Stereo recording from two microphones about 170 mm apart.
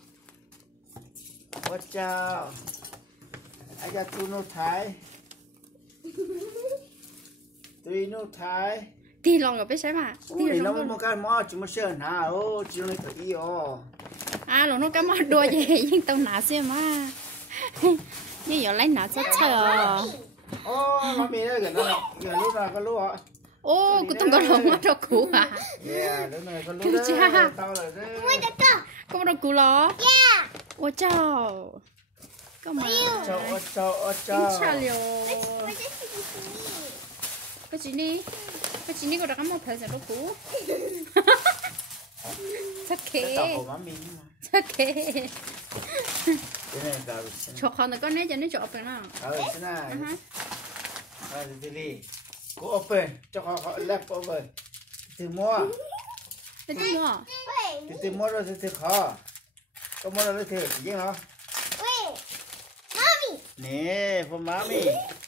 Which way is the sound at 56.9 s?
65° right (ahead or behind).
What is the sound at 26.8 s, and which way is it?
Speech, 60° right (ahead or behind).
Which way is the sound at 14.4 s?
50° right (ahead or behind).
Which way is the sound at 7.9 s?
15° left (ahead or behind).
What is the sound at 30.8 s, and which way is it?
Speech, 40° right (ahead or behind).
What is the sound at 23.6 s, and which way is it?
Speech, 50° right (ahead or behind).